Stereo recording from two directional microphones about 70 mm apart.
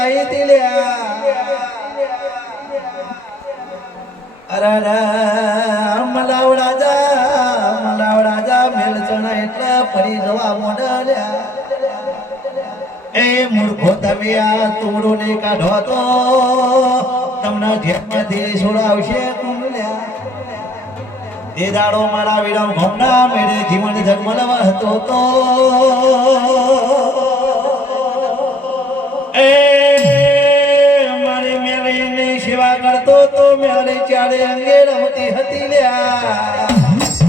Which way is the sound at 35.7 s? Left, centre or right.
Left.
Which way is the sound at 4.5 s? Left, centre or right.
Left.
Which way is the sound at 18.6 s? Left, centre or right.
Left.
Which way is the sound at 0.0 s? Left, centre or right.
Left.